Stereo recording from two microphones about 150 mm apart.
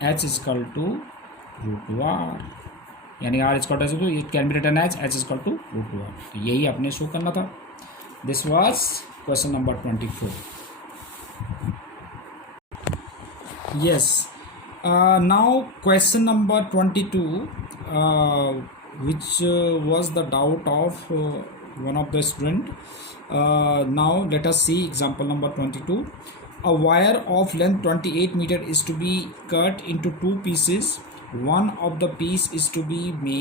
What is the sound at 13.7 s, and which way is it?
Speech, 90° left.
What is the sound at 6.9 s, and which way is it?
Speech, 75° left (ahead or behind).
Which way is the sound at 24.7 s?
90° left.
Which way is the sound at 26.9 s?
90° left.